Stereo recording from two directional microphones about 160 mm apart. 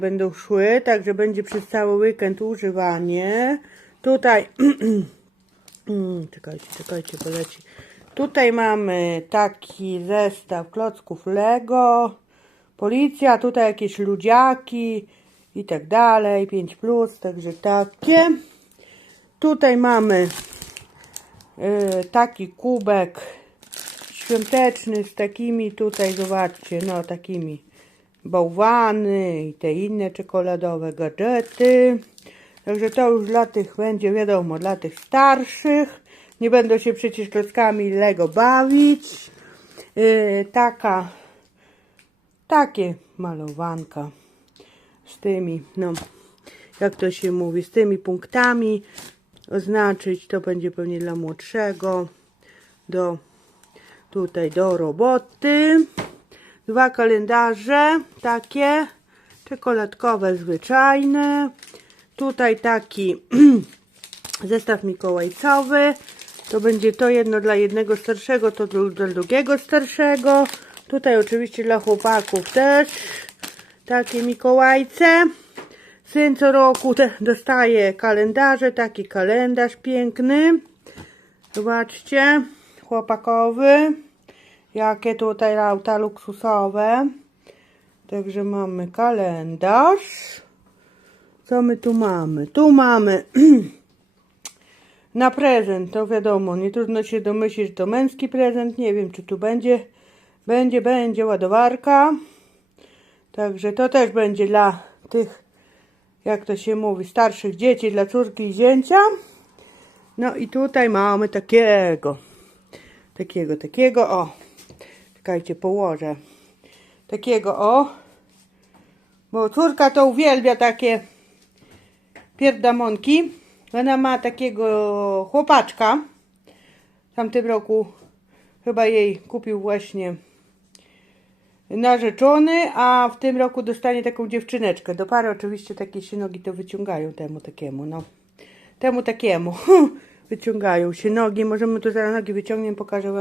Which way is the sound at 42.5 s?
5° right (ahead or behind).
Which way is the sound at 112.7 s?
Centre (ahead or behind).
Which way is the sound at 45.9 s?
Centre (ahead or behind).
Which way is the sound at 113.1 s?
15° right (ahead or behind).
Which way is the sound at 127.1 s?
5° left (ahead or behind).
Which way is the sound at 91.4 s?
20° right (ahead or behind).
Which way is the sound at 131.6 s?
5° left (ahead or behind).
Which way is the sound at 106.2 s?
5° right (ahead or behind).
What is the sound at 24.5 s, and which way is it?
Speech, 15° right (ahead or behind).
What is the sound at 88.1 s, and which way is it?
Speech, centre (ahead or behind).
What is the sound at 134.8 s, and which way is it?
Speech, 15° right (ahead or behind).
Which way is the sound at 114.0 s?
Centre (ahead or behind).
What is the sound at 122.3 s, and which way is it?
Speech, 5° left (ahead or behind).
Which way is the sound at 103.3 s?
5° right (ahead or behind).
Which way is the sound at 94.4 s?
5° right (ahead or behind).